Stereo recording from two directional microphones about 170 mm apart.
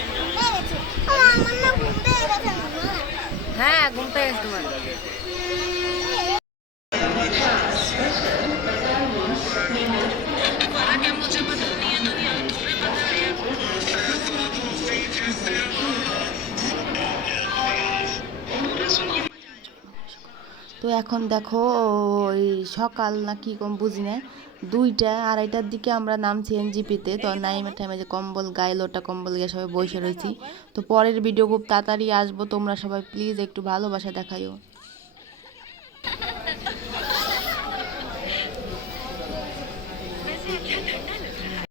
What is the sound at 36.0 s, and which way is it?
Chatter, 20° left (ahead or behind).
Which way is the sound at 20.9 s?
25° right (ahead or behind).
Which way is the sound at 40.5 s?
35° left (ahead or behind).